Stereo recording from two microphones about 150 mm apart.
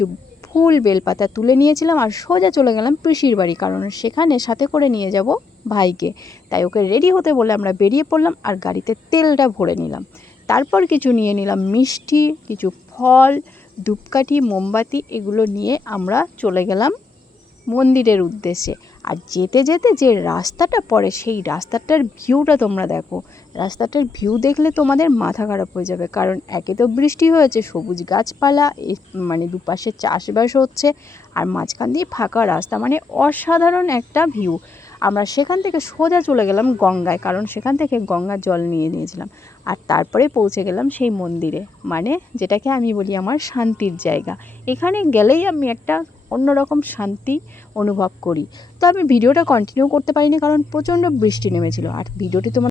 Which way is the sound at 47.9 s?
20° left (ahead or behind).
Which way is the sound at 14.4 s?
5° left (ahead or behind).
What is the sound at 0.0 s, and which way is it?
A woman's voice, 20° left (ahead or behind).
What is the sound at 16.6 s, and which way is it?
Speech, 25° left (ahead or behind).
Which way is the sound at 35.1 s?
25° left (ahead or behind).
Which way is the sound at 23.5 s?
25° left (ahead or behind).